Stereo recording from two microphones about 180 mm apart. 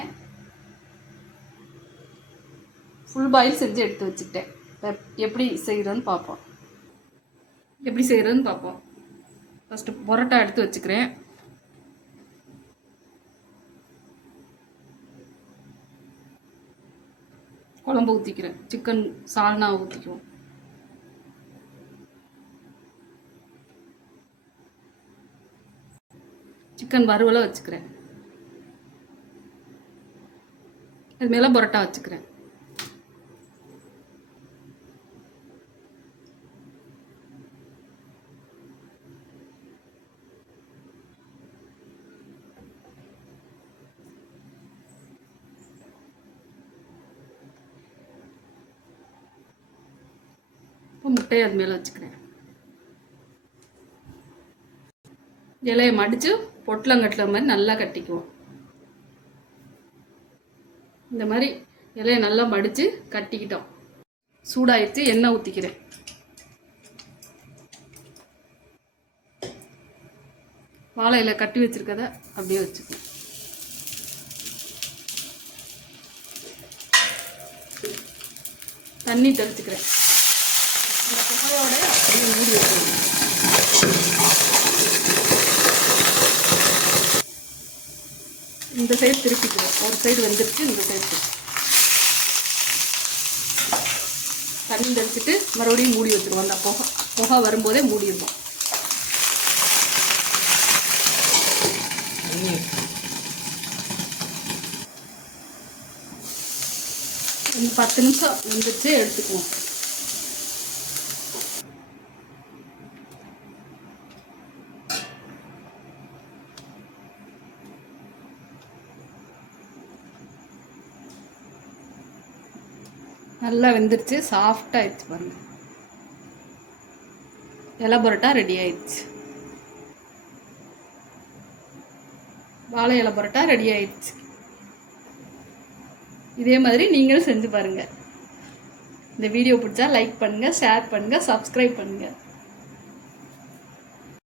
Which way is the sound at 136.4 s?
60° right (ahead or behind).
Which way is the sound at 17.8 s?
75° right (ahead or behind).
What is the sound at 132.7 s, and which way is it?
A woman's voice, 60° right (ahead or behind).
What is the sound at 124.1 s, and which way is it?
A woman's voice, 60° right (ahead or behind).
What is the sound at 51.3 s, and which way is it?
A woman's voice, 70° right (ahead or behind).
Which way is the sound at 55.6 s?
65° right (ahead or behind).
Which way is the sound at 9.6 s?
70° right (ahead or behind).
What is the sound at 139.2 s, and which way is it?
A woman's voice, 55° right (ahead or behind).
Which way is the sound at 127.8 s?
55° right (ahead or behind).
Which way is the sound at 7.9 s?
75° right (ahead or behind).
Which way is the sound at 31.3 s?
70° right (ahead or behind).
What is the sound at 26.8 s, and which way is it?
A woman's voice, 70° right (ahead or behind).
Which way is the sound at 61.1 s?
65° right (ahead or behind).